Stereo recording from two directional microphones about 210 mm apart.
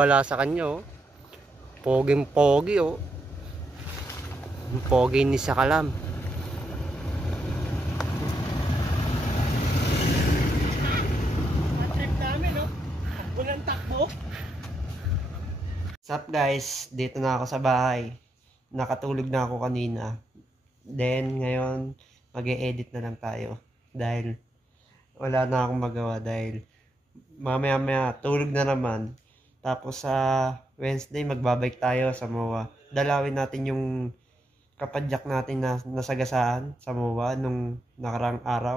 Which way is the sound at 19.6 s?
5° left (ahead or behind).